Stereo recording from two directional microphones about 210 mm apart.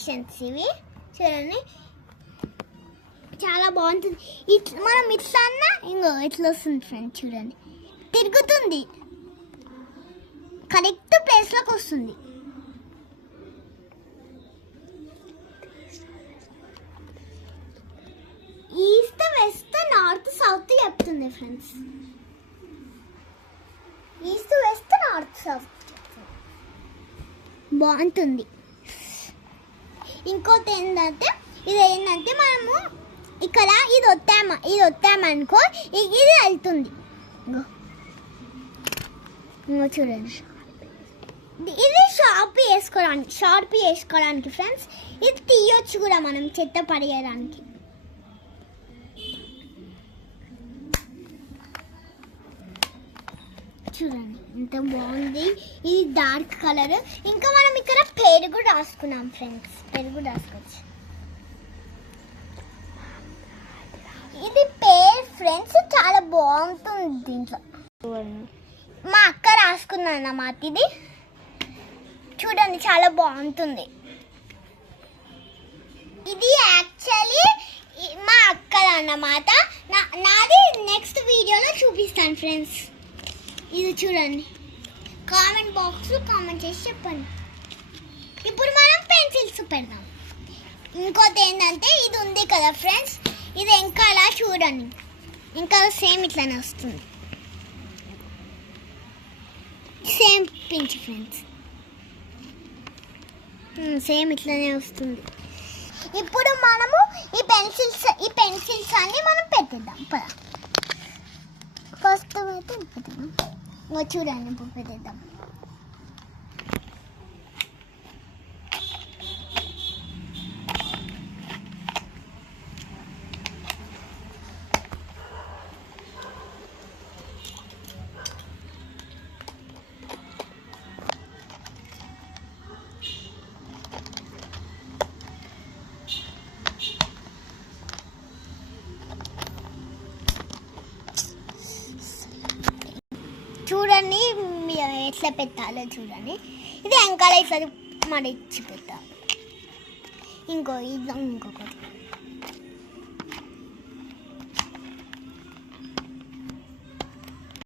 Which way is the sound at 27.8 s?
40° left (ahead or behind).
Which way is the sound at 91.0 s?
45° left (ahead or behind).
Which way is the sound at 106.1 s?
15° left (ahead or behind).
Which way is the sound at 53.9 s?
55° left (ahead or behind).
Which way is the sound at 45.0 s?
60° left (ahead or behind).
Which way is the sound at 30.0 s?
55° left (ahead or behind).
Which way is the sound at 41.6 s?
55° left (ahead or behind).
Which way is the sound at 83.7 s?
45° left (ahead or behind).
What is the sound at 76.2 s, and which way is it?
A child's voice, 15° left (ahead or behind).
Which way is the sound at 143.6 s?
15° left (ahead or behind).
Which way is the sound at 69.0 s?
15° left (ahead or behind).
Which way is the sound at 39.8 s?
40° left (ahead or behind).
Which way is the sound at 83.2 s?
30° left (ahead or behind).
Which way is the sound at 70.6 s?
10° left (ahead or behind).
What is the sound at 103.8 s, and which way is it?
A child's voice, 50° left (ahead or behind).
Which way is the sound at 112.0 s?
20° left (ahead or behind).